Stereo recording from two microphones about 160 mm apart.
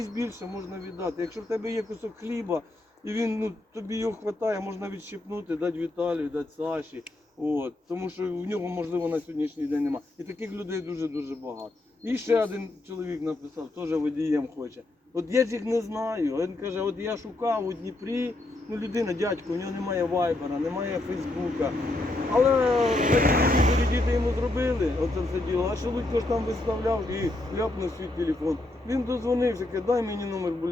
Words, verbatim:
Більше можна віддати. Якщо в тебе є кусок хліба, і він, ну, тобі його вистачає, можна відщипнути, дати Віталію, дати Саші. От, тому що в нього, можливо, на сьогоднішній день немає. І таких людей дуже-дуже багато. І ще один чоловік написав, теж водієм хоче. От я цих не знаю. Він каже, от я шукав у Дніпрі, ну людина, дядько, у нього немає вайбера, немає фейсбука. Але діти йому зробили оце все діло, а Шелудько ж там виставляв і ляпнув свій телефон. Він дозвонився, каже, дай мені номер.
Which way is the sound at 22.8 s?
55° right (ahead or behind).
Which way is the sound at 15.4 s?
20° right (ahead or behind).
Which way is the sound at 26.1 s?
25° right (ahead or behind).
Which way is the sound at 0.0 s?
20° right (ahead or behind).